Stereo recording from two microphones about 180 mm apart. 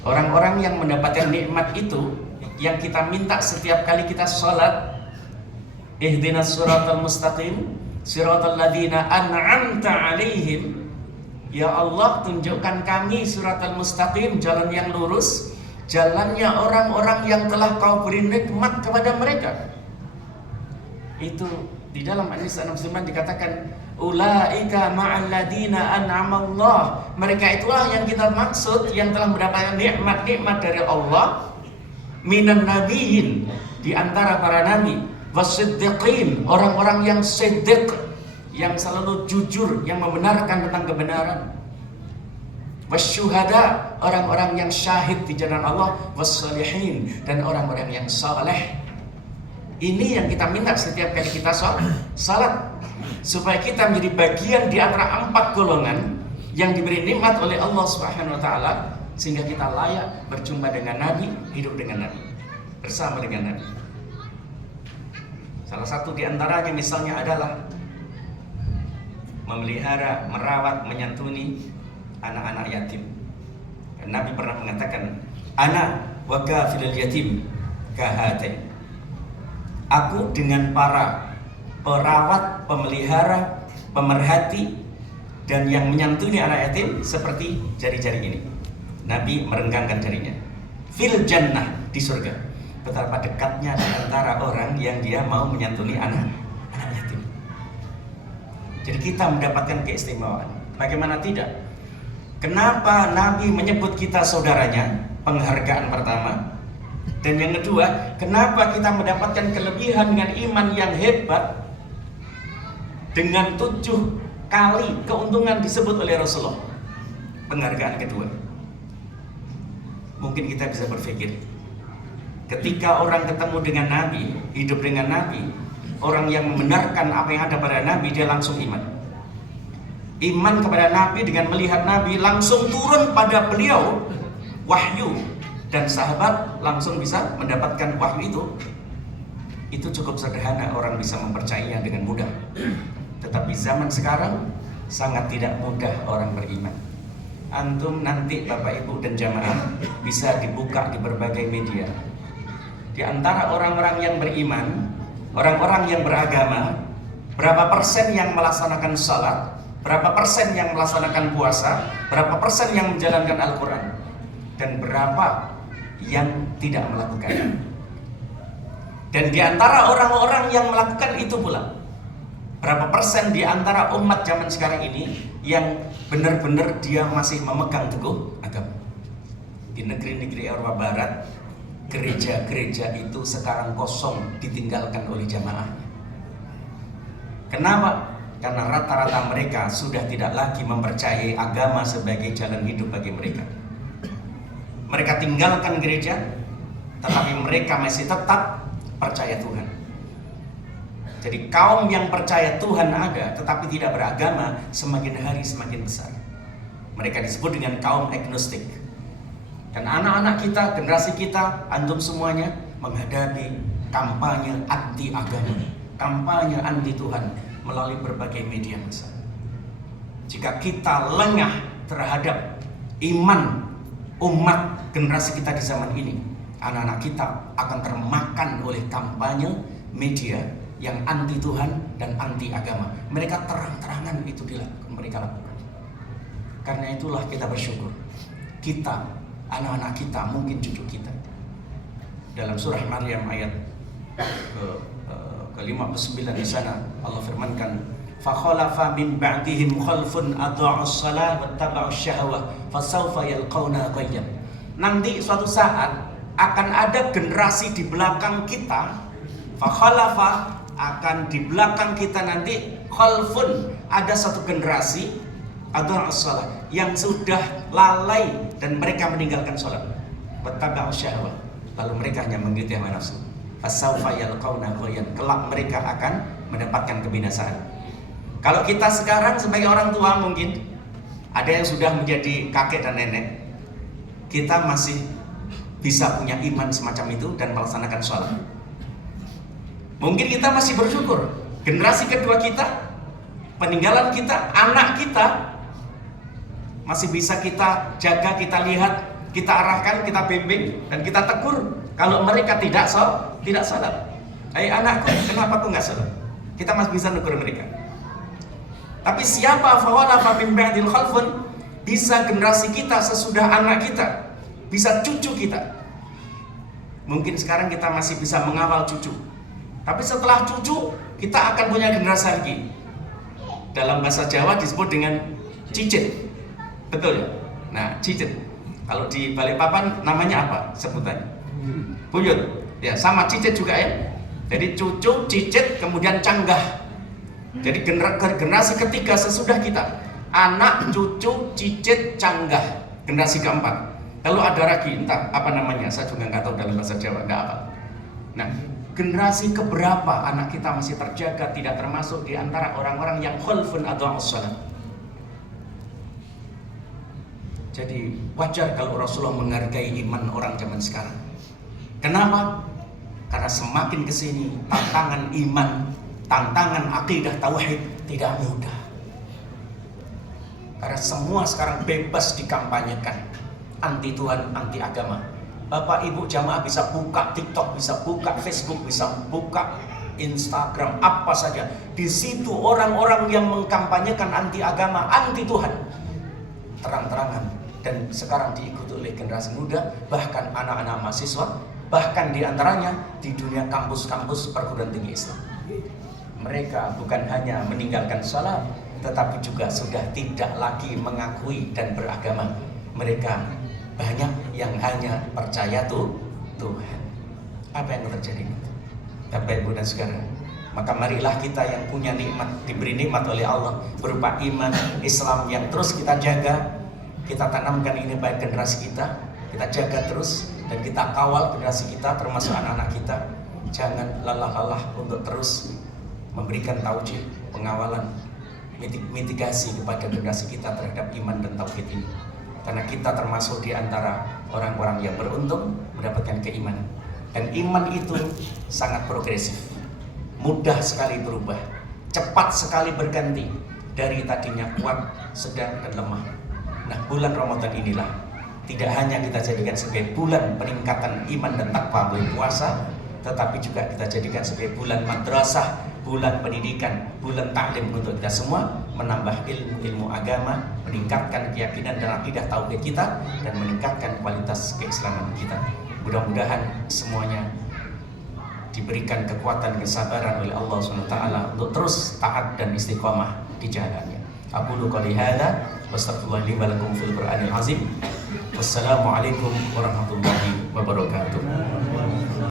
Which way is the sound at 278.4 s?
55° left (ahead or behind).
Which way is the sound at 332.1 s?
55° left (ahead or behind).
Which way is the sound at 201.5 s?
55° left (ahead or behind).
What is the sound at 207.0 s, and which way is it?
Speech, 55° left (ahead or behind).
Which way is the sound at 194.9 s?
50° left (ahead or behind).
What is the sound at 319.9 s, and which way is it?
A woman's voice, 55° left (ahead or behind).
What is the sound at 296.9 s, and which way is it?
A woman's voice, 55° left (ahead or behind).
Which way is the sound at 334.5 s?
55° left (ahead or behind).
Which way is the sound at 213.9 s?
50° left (ahead or behind).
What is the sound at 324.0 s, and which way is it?
A man's voice, 55° left (ahead or behind).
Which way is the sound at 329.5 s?
55° left (ahead or behind).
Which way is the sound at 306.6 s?
55° left (ahead or behind).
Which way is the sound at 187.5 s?
50° left (ahead or behind).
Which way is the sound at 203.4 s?
50° left (ahead or behind).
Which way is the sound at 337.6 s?
55° left (ahead or behind).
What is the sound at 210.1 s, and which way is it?
Speech, 55° left (ahead or behind).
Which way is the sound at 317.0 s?
55° left (ahead or behind).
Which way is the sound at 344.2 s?
55° left (ahead or behind).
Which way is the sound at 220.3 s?
50° left (ahead or behind).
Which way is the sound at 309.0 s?
55° left (ahead or behind).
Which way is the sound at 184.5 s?
50° left (ahead or behind).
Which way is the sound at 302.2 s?
55° left (ahead or behind).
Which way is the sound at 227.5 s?
50° left (ahead or behind).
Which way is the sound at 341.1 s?
55° left (ahead or behind).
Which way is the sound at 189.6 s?
50° left (ahead or behind).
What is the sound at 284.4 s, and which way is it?
A man's voice, 55° left (ahead or behind).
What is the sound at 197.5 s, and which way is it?
A man's voice, 50° left (ahead or behind).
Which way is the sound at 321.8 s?
55° left (ahead or behind).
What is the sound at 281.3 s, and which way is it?
A woman's voice, 55° left (ahead or behind).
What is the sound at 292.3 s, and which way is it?
A man's voice, 55° left (ahead or behind).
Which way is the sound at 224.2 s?
55° left (ahead or behind).